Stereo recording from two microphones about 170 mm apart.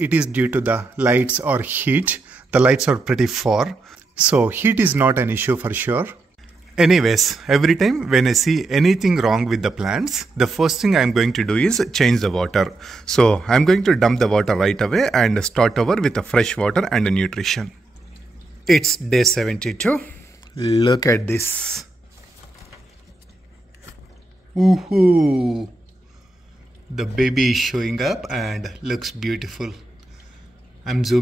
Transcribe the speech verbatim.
it is due to the lights or heat. The lights are pretty far, so heat is not an issue for sure. Anyways, every time when I see anything wrong with the plants, the first thing I'm going to do is change the water. So I'm going to dump the water right away and start over with the fresh water and the nutrition. It's day seventy-two. Look at this. Woohoo! The baby is showing up and looks beautiful. I'm zooming.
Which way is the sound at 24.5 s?
Centre (ahead or behind).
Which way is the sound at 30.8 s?
Centre (ahead or behind).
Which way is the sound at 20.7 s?
20° left (ahead or behind).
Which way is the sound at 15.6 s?
Centre (ahead or behind).